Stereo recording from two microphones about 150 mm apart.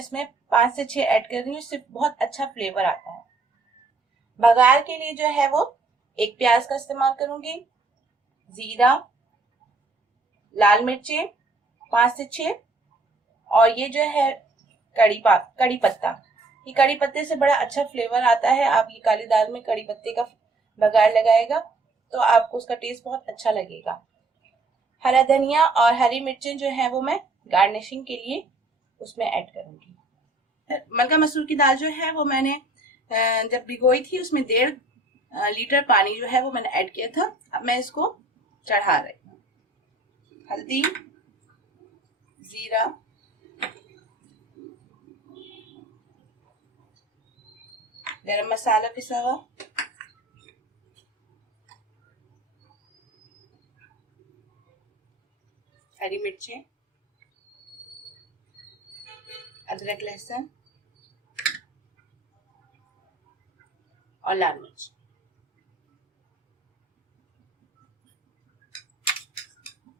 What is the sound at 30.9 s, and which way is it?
A woman's voice, 75° left (ahead or behind).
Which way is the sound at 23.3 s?
Centre (ahead or behind).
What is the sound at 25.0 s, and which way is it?
A woman's voice, centre (ahead or behind).